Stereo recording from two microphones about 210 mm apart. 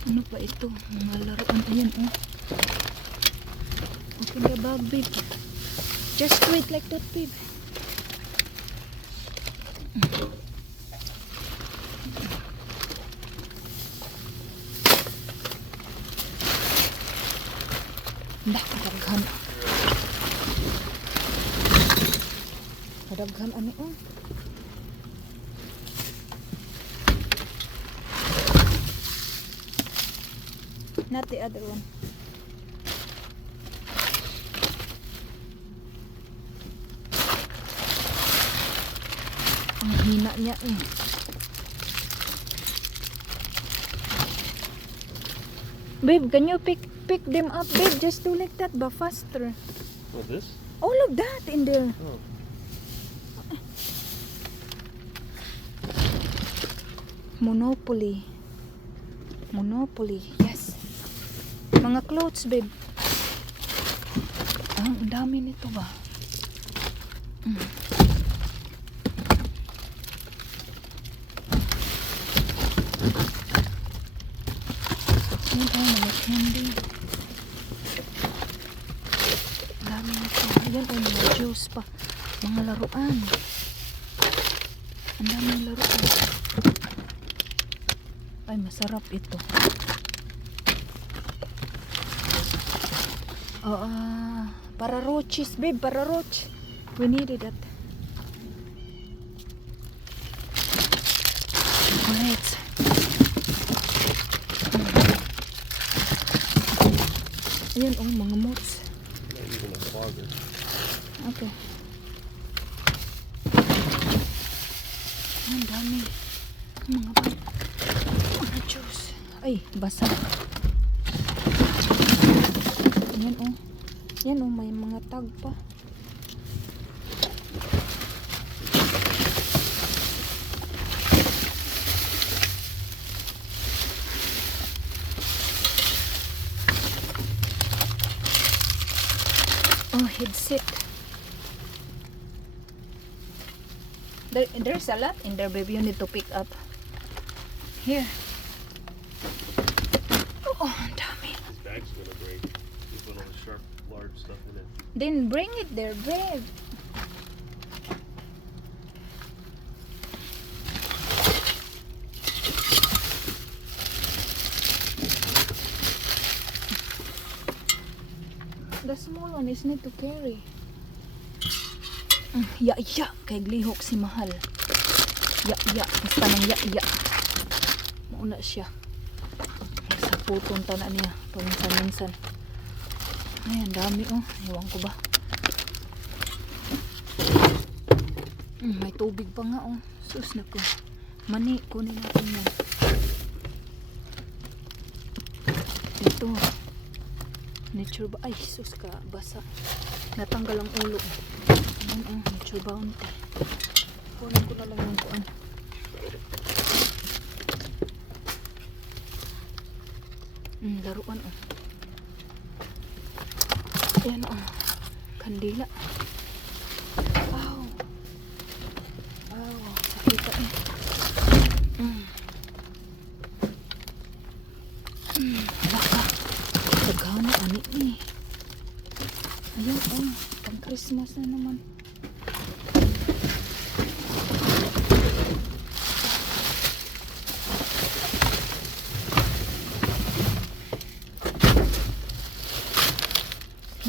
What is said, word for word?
Ano pa ito? Mga laruan. Ayan oh. Open the bag, babe. Just wait like that, babe. Dah, kadaghan. Kadaghan ano oh. Not the other one. Ang hina niya eh. Babe, can you pick pick them up, babe? Just do like that, but faster. Oh, this? All of that in there. Oh. Monopoly. Monopoly. Yes. Mga clothes, babe. Oh, ang dami nito ba? Mm. Yan tayo mga candy. Ang dami nito. Yan ay mga juice pa. Mga laruan. Ang dami laruan. Ay, masarap ito. Oh, uh, para roaches, babe, para roach. We needed that. Alright. Ayan, oh, mga mots. Okay. Ang dami. Mga mga juice. Ay, basa. Yan oh. Yan oh, may mga tag pa. Oh, headset. There, there's a lot in there, baby. You need to pick up. Here. Oh, ang dami. This bag's gonna break. You put all the sharp, large stuff in it. Then bring it there, babe. The small one is need to carry. Mm, ya, ya. Kay glihok si mahal. Ya, ya. Basta ng ya, ya. Mauna siya. Sa putong tana niya. Paminsan-minsan. Ay, ang dami oh. Ewan ko ba. Mm, may tubig pa nga oh. Sus na ko. Mani, kunin natin yan. Ito. Nature ba? Ay, sus ka. Basa. Natanggal ang ulo. Ayan oh. Nature bounty. Kunin ko na lang yung kuan. Mm, laruan oh. Ayan oh. Kandila. Wow. Wow. Sakita eh. Mm. Mm. Baka. Tagana ani eh. Ayan oh. Pang Christmas na naman.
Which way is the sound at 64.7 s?
10° right (ahead or behind).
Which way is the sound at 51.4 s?
15° left (ahead or behind).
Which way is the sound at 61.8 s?
Centre (ahead or behind).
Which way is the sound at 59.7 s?
Centre (ahead or behind).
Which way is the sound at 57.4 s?
Centre (ahead or behind).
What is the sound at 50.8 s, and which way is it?
Speech, centre (ahead or behind).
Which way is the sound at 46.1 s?
Centre (ahead or behind).